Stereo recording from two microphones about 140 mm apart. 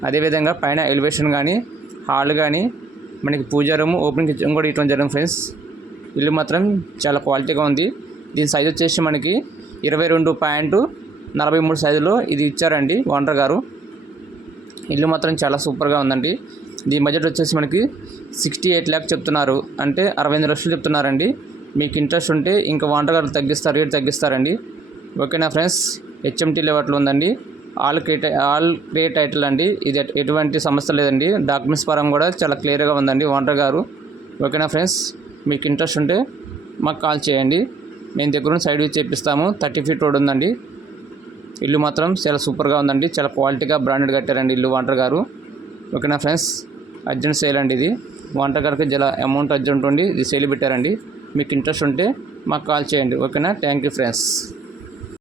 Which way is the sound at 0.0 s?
20° right (ahead or behind).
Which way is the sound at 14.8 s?
20° right (ahead or behind).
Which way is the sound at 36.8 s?
30° right (ahead or behind).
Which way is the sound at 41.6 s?
30° right (ahead or behind).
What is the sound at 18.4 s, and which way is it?
Speech, 20° right (ahead or behind).